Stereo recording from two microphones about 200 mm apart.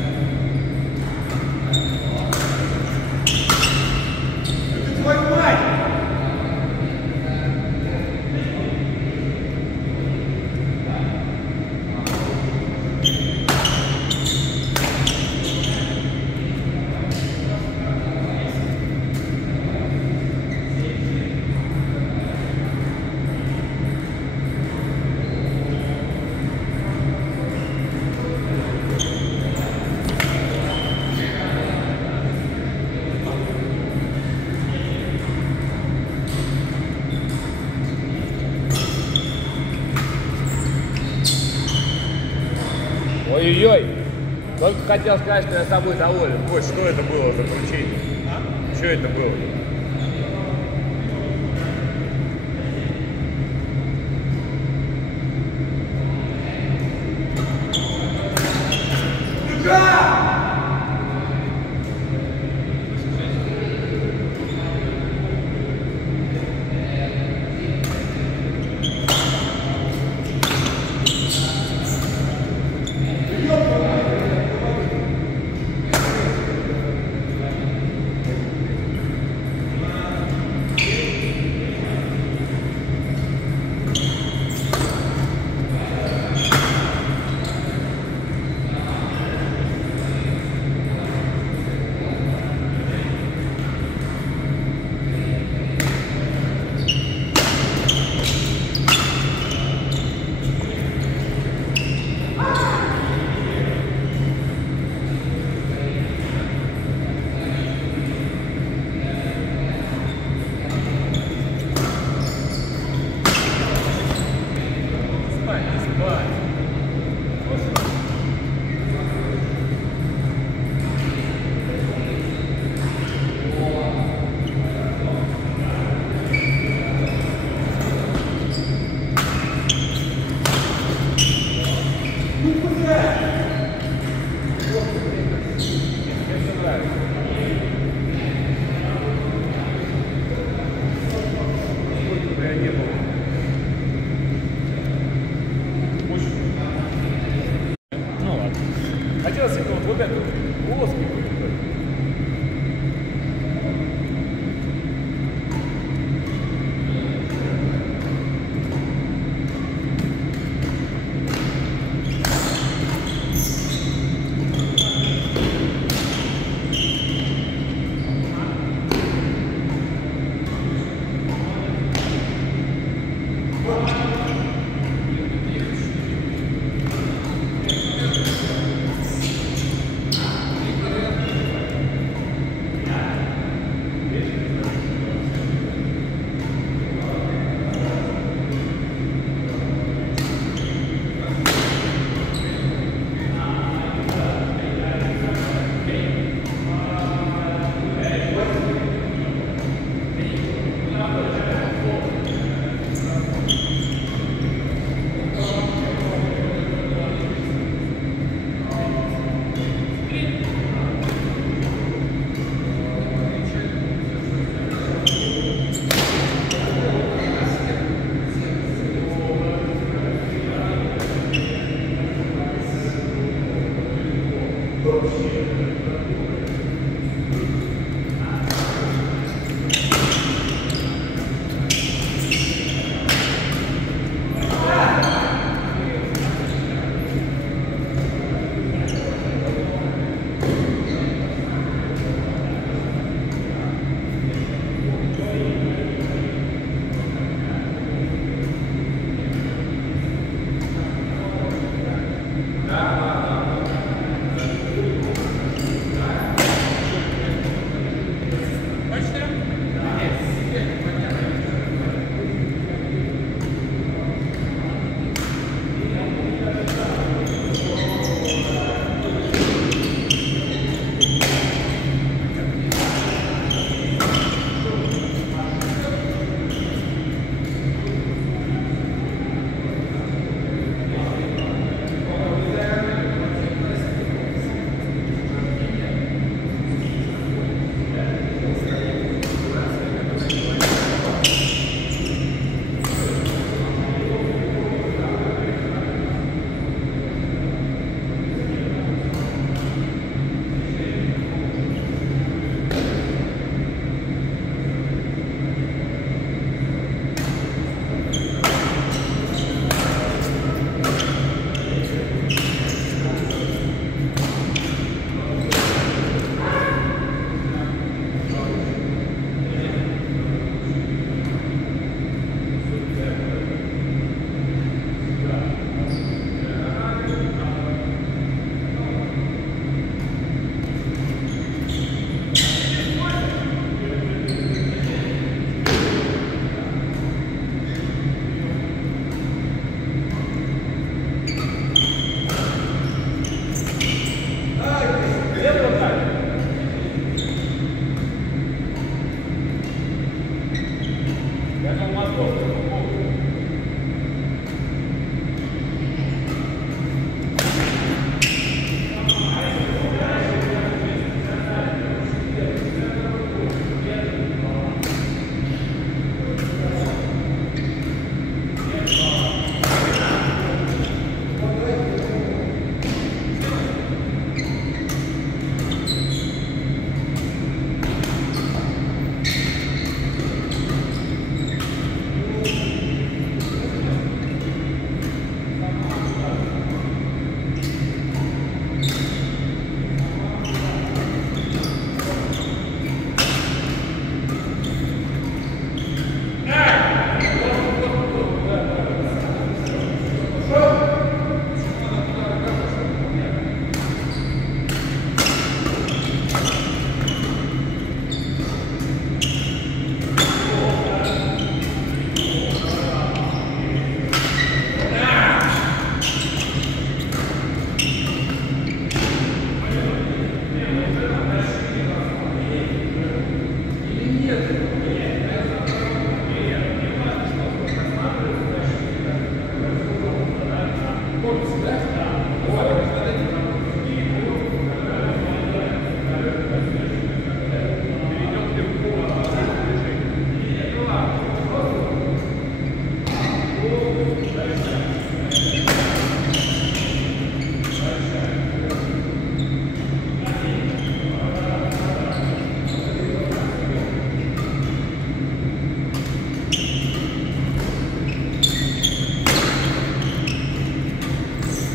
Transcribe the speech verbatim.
Ой-ой-ой, только хотел сказать, что я с тобой доволен. Ой, что это было за кручение? А? Что это было? Хотелось это вот, вот эту полоску.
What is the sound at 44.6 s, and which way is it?
Speech, 55° left (ahead or behind).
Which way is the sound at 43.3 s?
60° left (ahead or behind).